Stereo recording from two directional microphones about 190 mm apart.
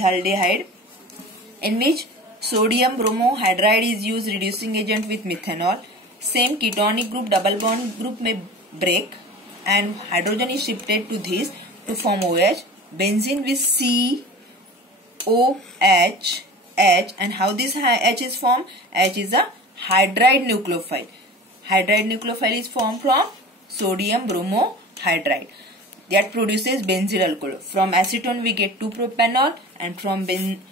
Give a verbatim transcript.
aldehyde, in which sodium bromohydride is used reducing agent with methanol. Same ketonic group double bond group may break and hydrogen is shifted to this to form OH. Benzene with C O H H, and how this H is formed? H is a hydride nucleophile. Hydride nucleophile is formed from sodium bromohydride that produces benzyl alcohol. From acetone we get two propanol, and from ben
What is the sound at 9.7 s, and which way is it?
Speech, 60° right (ahead or behind).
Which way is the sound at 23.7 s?
55° right (ahead or behind).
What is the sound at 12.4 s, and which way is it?
Speech, 60° right (ahead or behind).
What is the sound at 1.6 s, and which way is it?
A woman's voice, 55° right (ahead or behind).